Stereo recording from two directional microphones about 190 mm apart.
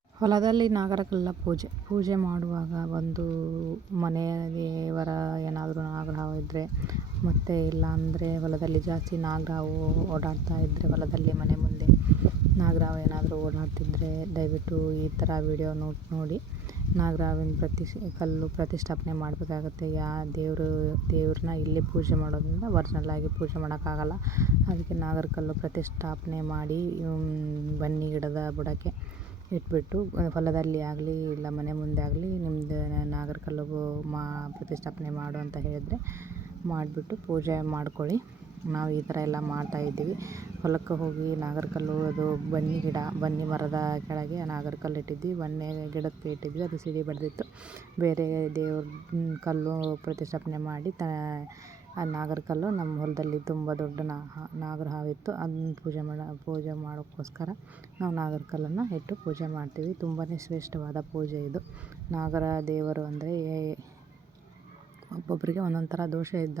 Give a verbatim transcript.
ಹೊಲದಲ್ಲಿ ನಾಗರಕಲ್ಲ ಪೂಜೆ ಪೂಜೆ ಮಾಡುವಾಗ ಒಂದು ಮನೆ ದೇವರ ಏನಾದರೂ ನಾಗರಹಾವು ಇದ್ದರೆ, ಮತ್ತು ಇಲ್ಲಾಂದರೆ ಹೊಲದಲ್ಲಿ ಜಾಸ್ತಿ ನಾಗರಹಾವು ಓಡಾಡ್ತಾ ಇದ್ದರೆ, ಹೊಲದಲ್ಲಿ ಮನೆ ಮುಂದೆ ನಾಗರಹಾವು ಏನಾದರೂ ಓಡಾಡ್ತಿದ್ರೆ ದಯವಿಟ್ಟು ಈ ಥರ ವಿಡಿಯೋ ನೋಡಿ ನೋಡಿ ನಾಗರಹಾವಿನ ಪ್ರತಿ ಕಲ್ಲು ಪ್ರತಿಷ್ಠಾಪನೆ ಮಾಡಬೇಕಾಗತ್ತೆ. ಯಾ ದೇವರು ದೇವ್ರನ್ನ ಇಲ್ಲೇ ಪೂಜೆ ಮಾಡೋದ್ರಿಂದ ಒರ್ಜಿನಲ್ ಆಗಿ ಪೂಜೆ ಮಾಡೋಕ್ಕಾಗಲ್ಲ. ಅದಕ್ಕೆ ನಾಗರ ಕಲ್ಲು ಪ್ರತಿಷ್ಠಾಪನೆ ಮಾಡಿ ಬನ್ನಿ ಗಿಡದ ಬುಡಕ್ಕೆ ಇಟ್ಬಿಟ್ಟು ಹೊಲದಲ್ಲಿ ಆಗಲಿ ಇಲ್ಲ ಮನೆ ಮುಂದೆ ಆಗಲಿ ನಿಮ್ಮದು ನಾಗರ ಕಲ್ಲಿಗೂ ಮಾ ಪ್ರತಿಷ್ಠಾಪನೆ ಮಾಡು ಅಂತ ಹೇಳಿದರೆ ಮಾಡಿಬಿಟ್ಟು ಪೂಜೆ ಮಾಡ್ಕೊಳ್ಳಿ. ನಾವು ಈ ಥರ ಎಲ್ಲ ಮಾಡ್ತಾಯಿದ್ದೀವಿ. ಹೊಲಕ್ಕೆ ಹೋಗಿ ನಾಗರ ಕಲ್ಲು ಅದು ಬನ್ನಿ ಗಿಡ ಬನ್ನಿ ಮರದ ಕೆಳಗೆ ನಾಗರ ಕಲ್ಲು ಇಟ್ಟಿದ್ವಿ, ಬನ್ನಿ ಗಿಡಕ್ಕೆ ಇಟ್ಟಿದ್ವಿ. ಅದು ಸಿಡಿ ಬಡ್ದಿತ್ತು. ಬೇರೆ ದೇವ್ರ ಕಲ್ಲು ಪ್ರತಿಷ್ಠಾಪನೆ ಮಾಡಿ ತ ಆ ನಾಗರ ಕಲ್ಲು ನಮ್ಮ ಹೊಲದಲ್ಲಿ ತುಂಬ ದೊಡ್ಡ ನಾಗರ ಹಾವಿತ್ತು. ಅದನ್ನ ಪೂಜೆ ಮಾಡ ಪೂಜೆ ಮಾಡೋಕ್ಕೋಸ್ಕರ ನಾವು ನಾಗರ ಕಲ್ಲನ್ನು ಇಟ್ಟು ಪೂಜೆ ಮಾಡ್ತೀವಿ. ತುಂಬಾ ಶ್ರೇಷ್ಠವಾದ ಪೂಜೆ ಇದು. ನಾಗರ ದೇವರು ಅಂದರೆ ಒಬ್ಬೊಬ್ಬರಿಗೆ ಒಂದೊಂದು ಥರ ದೋಷ ಇದ್ದಾಗ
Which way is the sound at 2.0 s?
20° right (ahead or behind).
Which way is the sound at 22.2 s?
15° right (ahead or behind).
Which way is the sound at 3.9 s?
20° right (ahead or behind).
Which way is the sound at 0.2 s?
20° right (ahead or behind).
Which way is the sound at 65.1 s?
15° right (ahead or behind).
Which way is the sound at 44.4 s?
15° right (ahead or behind).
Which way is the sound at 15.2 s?
15° right (ahead or behind).